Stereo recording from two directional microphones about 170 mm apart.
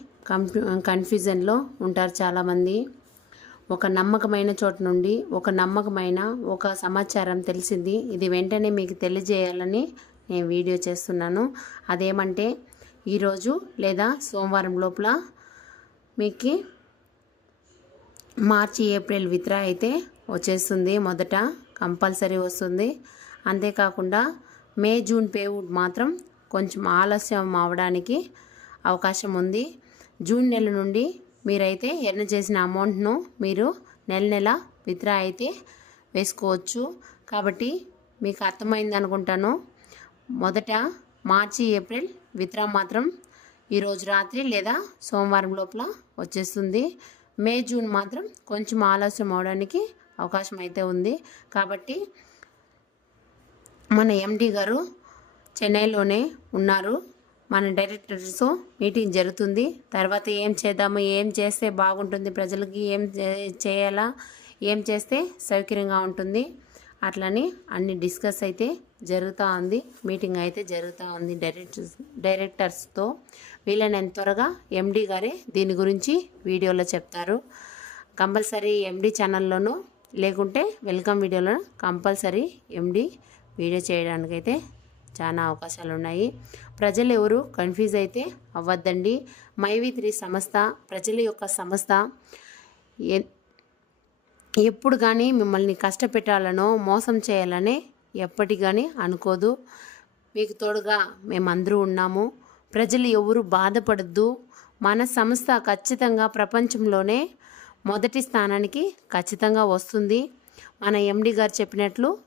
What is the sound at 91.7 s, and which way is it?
A woman's voice, 50° left (ahead or behind).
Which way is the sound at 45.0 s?
40° left (ahead or behind).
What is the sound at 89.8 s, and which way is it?
A woman's voice, 40° left (ahead or behind).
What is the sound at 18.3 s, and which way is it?
A woman's voice, 30° left (ahead or behind).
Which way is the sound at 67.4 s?
35° left (ahead or behind).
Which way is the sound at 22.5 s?
35° left (ahead or behind).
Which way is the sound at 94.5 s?
50° left (ahead or behind).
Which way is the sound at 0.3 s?
40° left (ahead or behind).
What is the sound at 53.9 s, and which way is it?
A woman's voice, 40° left (ahead or behind).